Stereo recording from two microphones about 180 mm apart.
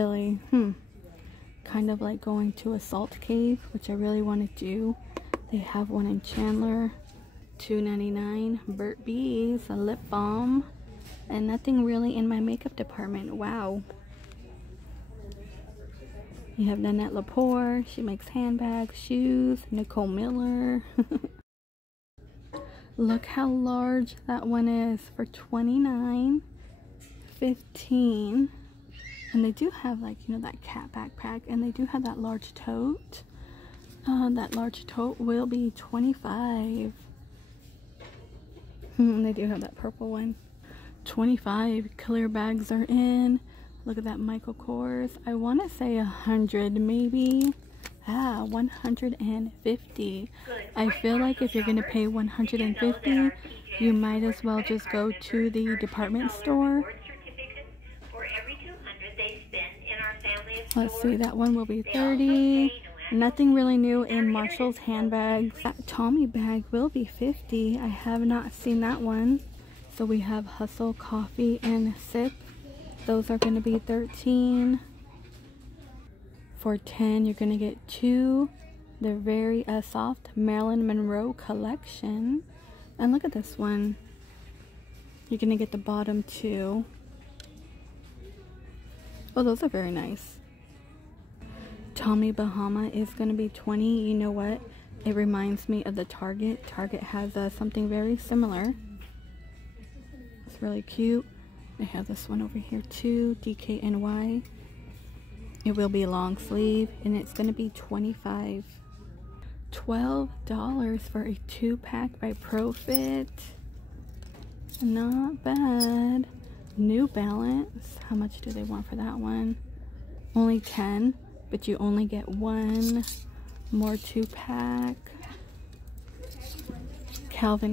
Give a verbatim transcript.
Really, hmm, kind of like going to a salt cave, which I really want to do. They have one in Chandler, two ninety-nine. Burt Bees, a lip balm, and nothing really in my makeup department. Wow. You have Nanette Lepore, she makes handbags, shoes. Nicole Miller. Look how large that one is for twenty-nine fifteen. And they do have, like, you know, that cat backpack, and they do have that large tote. Uh, that large tote will be twenty-five. And they do have that purple one. twenty-five. Clear bags are in. Look at that Michael Kors. I want to say a hundred, maybe. Ah, one hundred fifty. I feel like if you're going to pay one hundred fifty, you might as well just go to the department store. Let's see, that one will be thirty. Nothing really new in Marshall's handbags. That Tommy bag will be fifty. I have not seen that one. So we have Hustle, Coffee, and Sip. Those are going to be thirteen. For ten, you're going to get two. They're very uh, soft Marilyn Monroe collection. And look at this one. You're going to get the bottom two. Oh, those are very nice. Tommy Bahama is going to be twenty. You know what? It reminds me of the Target. Target has uh, something very similar. It's really cute. They have this one over here too. D K N Y. It will be long sleeve, and it's going to be twenty-five. twelve dollars for a two pack by Profit. Not bad. New Balance. How much do they want for that one? Only ten, but you only get one more two pack. Calvin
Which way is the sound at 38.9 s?
15° left (ahead or behind).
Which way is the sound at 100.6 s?
15° left (ahead or behind).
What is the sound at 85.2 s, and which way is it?
Speech, 10° left (ahead or behind).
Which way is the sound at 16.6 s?
10° left (ahead or behind).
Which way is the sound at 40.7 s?
10° left (ahead or behind).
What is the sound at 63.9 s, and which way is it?
Speech, 10° left (ahead or behind).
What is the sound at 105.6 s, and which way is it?
Speech, 15° left (ahead or behind).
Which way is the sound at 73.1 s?
10° left (ahead or behind).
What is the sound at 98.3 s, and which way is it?
Speech, 25° left (ahead or behind).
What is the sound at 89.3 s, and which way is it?
Speech, 15° left (ahead or behind).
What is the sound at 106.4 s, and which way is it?
Speech, 15° left (ahead or behind).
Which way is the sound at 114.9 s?
15° left (ahead or behind).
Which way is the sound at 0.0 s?
20° left (ahead or behind).